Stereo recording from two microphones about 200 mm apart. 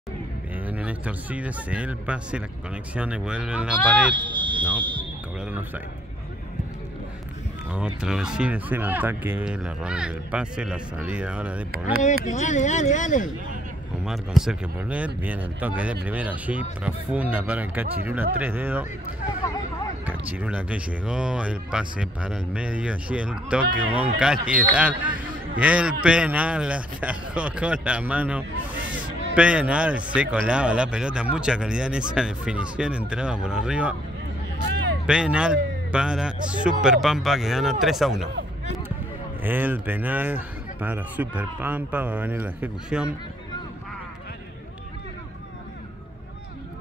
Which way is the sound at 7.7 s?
5° right (ahead or behind).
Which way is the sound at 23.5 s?
5° right (ahead or behind).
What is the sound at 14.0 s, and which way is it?
Speech, centre (ahead or behind).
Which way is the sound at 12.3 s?
35° left (ahead or behind).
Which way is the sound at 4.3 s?
25° right (ahead or behind).